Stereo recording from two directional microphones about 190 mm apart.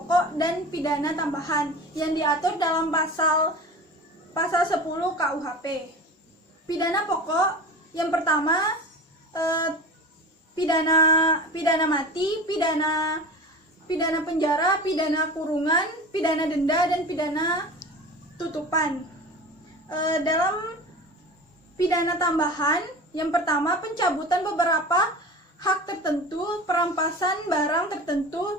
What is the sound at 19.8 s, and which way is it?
A woman's voice, 25° left (ahead or behind).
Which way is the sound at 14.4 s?
20° left (ahead or behind).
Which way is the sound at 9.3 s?
20° left (ahead or behind).